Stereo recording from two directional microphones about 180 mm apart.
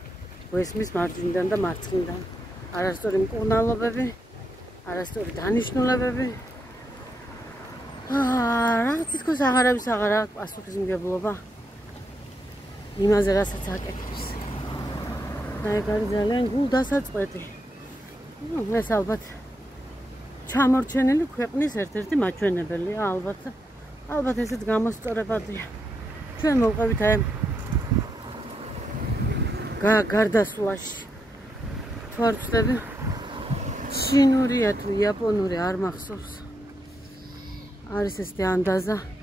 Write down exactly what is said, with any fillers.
ესმის მარჯვნიდან და მარცხნიდან. არასწორი მკურნალობები, არასწორი დანიშნულებები. აა, რა თითქოს აღარების აღარა პასუხისმგებლობა იმაზე, რასაც აკეთებს. და ეგ არის ძალიან გულდასაწყვეტი. ეს ალბათ ჩამორჩენილი ქვეყნის ერთ-ერთი მაჩვენებელია, ალბათ. ალბათ ესეც გამოსწორებადია. ჩვენ მოვყევით აი გარდასვლაში. თუ არ ვწდები, ჩინურია თუ იაპონური არ მახსოვს. არის ესეთი ანდაზა.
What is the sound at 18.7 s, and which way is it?
Speech, 10° left (ahead or behind).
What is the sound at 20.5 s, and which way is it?
Speech, 10° left (ahead or behind).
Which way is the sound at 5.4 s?
15° left (ahead or behind).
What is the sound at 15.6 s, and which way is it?
Speech, 20° left (ahead or behind).